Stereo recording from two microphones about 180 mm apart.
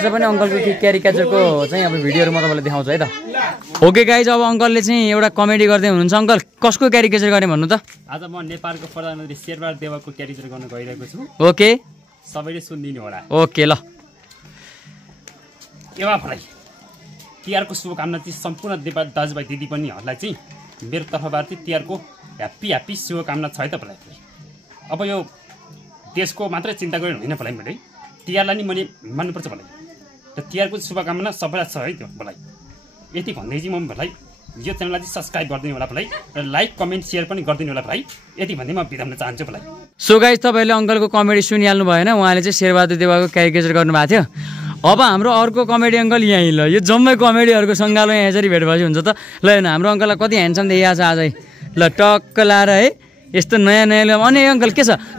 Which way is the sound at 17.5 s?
35° right (ahead or behind).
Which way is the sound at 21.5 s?
35° right (ahead or behind).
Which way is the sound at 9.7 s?
5° right (ahead or behind).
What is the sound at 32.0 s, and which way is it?
Speech, 15° right (ahead or behind).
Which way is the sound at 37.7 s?
30° right (ahead or behind).